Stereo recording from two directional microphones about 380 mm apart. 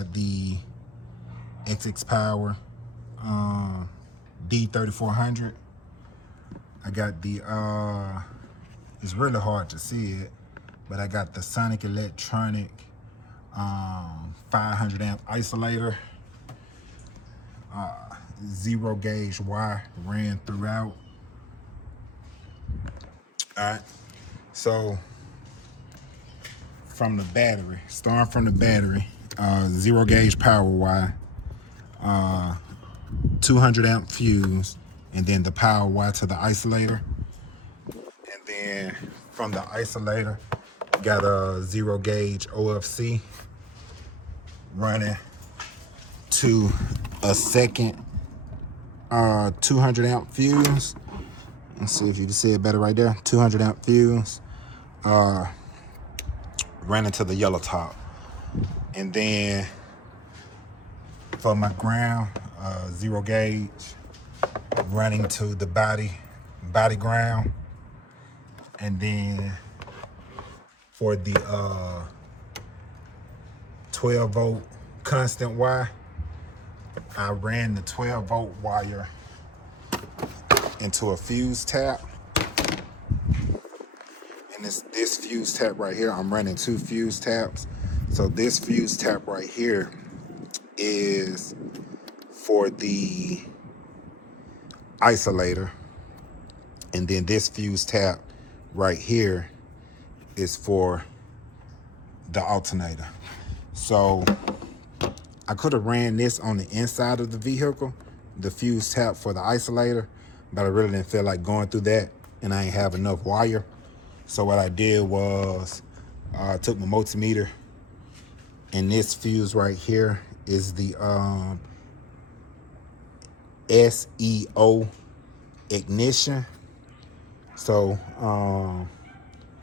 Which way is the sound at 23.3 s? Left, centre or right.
Centre.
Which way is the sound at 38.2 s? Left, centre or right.
Centre.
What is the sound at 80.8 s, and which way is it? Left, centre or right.
Speech, centre.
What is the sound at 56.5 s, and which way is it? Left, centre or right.
Speech, centre.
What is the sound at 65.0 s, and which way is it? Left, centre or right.
Speech, centre.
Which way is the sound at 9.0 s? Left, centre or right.
Centre.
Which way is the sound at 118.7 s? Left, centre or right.
Centre.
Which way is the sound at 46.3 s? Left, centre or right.
Centre.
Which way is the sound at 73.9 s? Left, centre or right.
Centre.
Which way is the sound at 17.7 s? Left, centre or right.
Centre.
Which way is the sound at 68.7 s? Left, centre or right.
Centre.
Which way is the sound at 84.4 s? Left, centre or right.
Centre.